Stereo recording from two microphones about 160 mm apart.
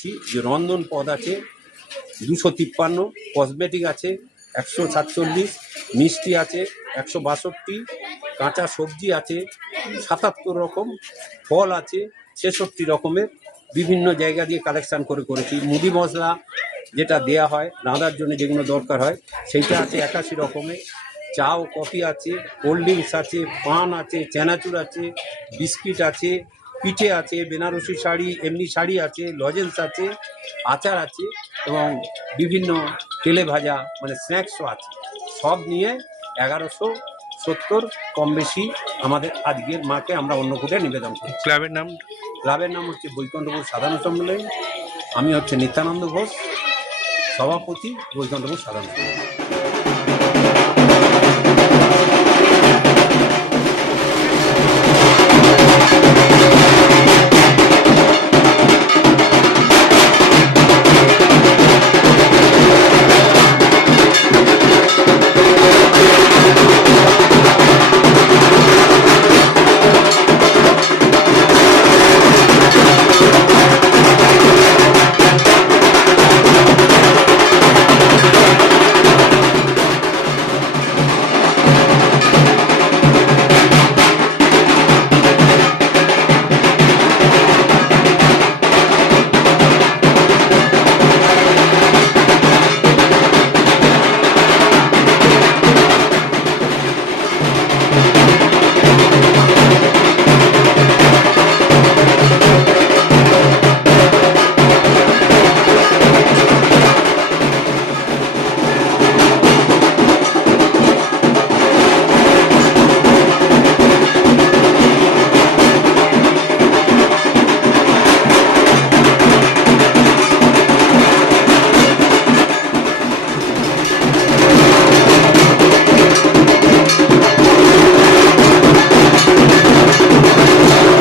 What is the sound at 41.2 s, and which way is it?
Speech, centre (ahead or behind).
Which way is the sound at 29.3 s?
15° right (ahead or behind).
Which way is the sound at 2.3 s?
30° right (ahead or behind).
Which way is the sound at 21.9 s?
25° right (ahead or behind).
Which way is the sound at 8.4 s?
30° right (ahead or behind).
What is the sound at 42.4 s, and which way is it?
Speech, 30° right (ahead or behind).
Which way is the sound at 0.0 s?
35° right (ahead or behind).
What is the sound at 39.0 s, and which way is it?
Speech, 25° right (ahead or behind).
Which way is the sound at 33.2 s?
30° right (ahead or behind).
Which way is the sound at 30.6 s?
30° right (ahead or behind).